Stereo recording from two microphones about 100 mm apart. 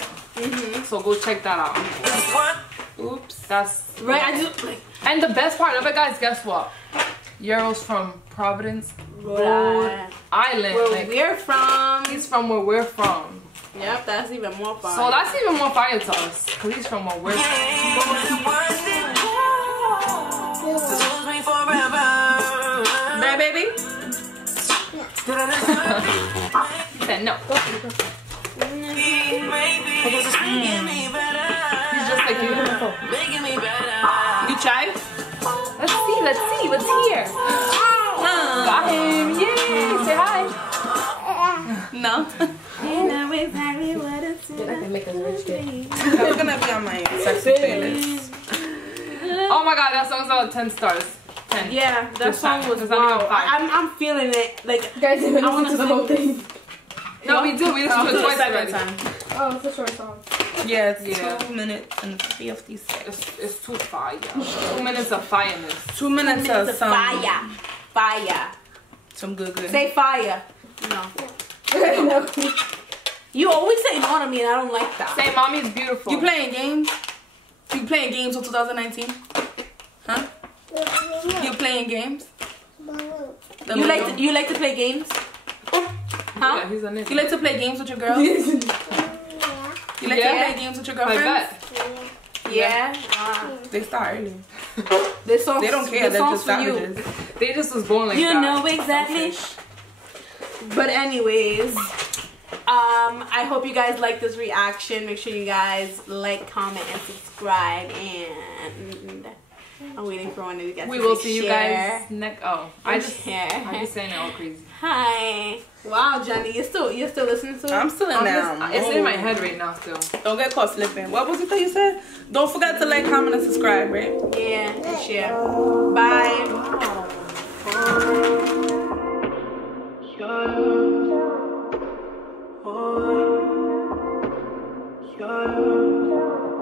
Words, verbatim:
Mm-hmm. So go check that out. What? Oops. That's right. I just like. And the best part of it, guys, guess what? Yero's from Providence, Rhode Island. Where like, we're from. He's from where we're from. Yep, that's even more fire. So that's even more fire to us, cause he's from where we're from. Right, baby? He said no. Mm. He's just like you. You try? Let's see, let's see, let's hear. Got him, yay! Say hi. No. You know exactly what it's I can make us rich kid. That's gonna be on my sexy playlist. Oh my god, that song's about ten stars. ten. Yeah, that song was wow. I'm I'm feeling it. Like guys, I want to the whole thing. No, we do. We listen to it twice already. Oh, it's a short song. Yeah, it's yeah. two minutes and fifty-six. It's, it's too fire. Two minutes of fireness. Two minutes, two minutes of, of some fire. Fire. Some good good. Say fire. No. No. You always say no to me and I don't like that. Say mommy's beautiful. You playing games? You playing games for two thousand nineteen? Huh? You playing games? The you like to, you like to play games? Huh? Yeah, he's a nigga. You like to play games with your girls? You like yeah. to play games with your girlfriends? Like that. Yeah. yeah. Uh, they start early. This song, they don't care. They're just savages. They just was born like you that. You know exactly. But anyways, um, I hope you guys like this reaction. Make sure you guys like, comment, and subscribe. And I'm waiting for one of you guys. We to will see share. you guys next. Oh, I just share. I just saying it all crazy. Hi. Wow, Johnny, you still you still listening to it? I'm still in now. It's oh. in my head right now still. Don't get caught slipping. What was it that you said? Don't forget to like, comment, and subscribe, right? Yeah, and share. Bye. Oh.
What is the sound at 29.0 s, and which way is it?
Music, centre (ahead or behind).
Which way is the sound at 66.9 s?
15° right (ahead or behind).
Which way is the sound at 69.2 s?
Centre (ahead or behind).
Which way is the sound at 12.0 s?
10° left (ahead or behind).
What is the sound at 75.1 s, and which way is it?
A woman's voice, 10° left (ahead or behind).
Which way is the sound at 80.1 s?
Centre (ahead or behind).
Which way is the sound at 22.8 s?
Centre (ahead or behind).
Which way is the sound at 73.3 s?
10° right (ahead or behind).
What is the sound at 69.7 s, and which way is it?
A woman's voice, 15° right (ahead or behind).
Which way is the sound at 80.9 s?
55° left (ahead or behind).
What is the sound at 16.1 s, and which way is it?
Speech, 90° left.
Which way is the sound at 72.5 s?
60° left (ahead or behind).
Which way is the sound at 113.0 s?
10° right (ahead or behind).